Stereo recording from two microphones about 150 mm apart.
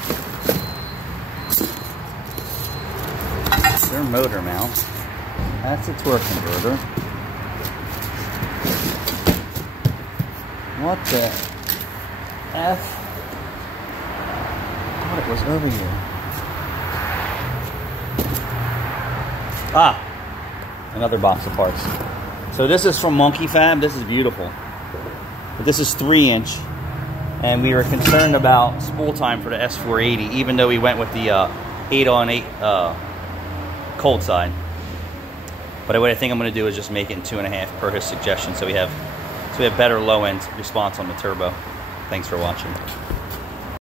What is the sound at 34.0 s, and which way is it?
Speech, centre (ahead or behind).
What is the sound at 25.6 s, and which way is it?
Speech, 30° left (ahead or behind).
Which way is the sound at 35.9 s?
Centre (ahead or behind).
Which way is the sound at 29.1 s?
5° right (ahead or behind).